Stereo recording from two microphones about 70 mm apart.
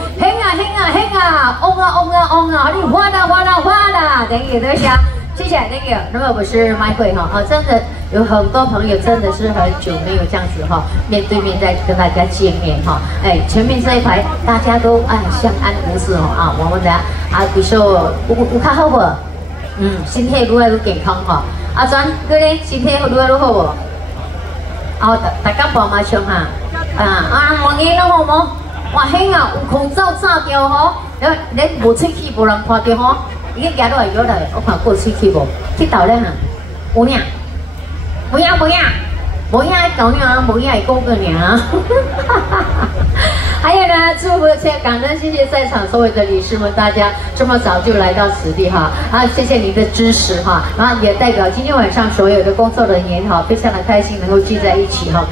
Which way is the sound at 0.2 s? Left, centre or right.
Right.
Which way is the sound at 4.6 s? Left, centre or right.
Right.